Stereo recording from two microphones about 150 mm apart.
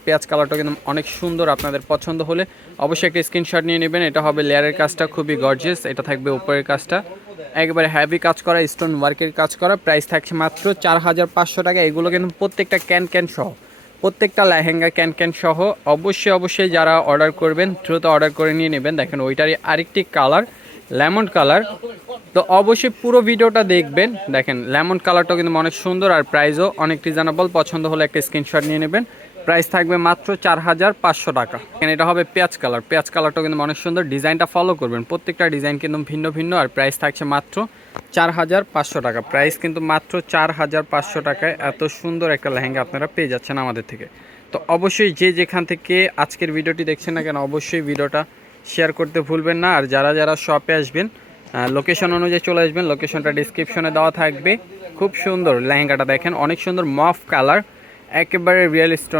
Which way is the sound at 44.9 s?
20° right (ahead or behind).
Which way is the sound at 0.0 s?
15° right (ahead or behind).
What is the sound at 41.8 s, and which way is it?
Speech, 20° right (ahead or behind).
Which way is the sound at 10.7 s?
30° right (ahead or behind).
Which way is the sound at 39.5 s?
5° right (ahead or behind).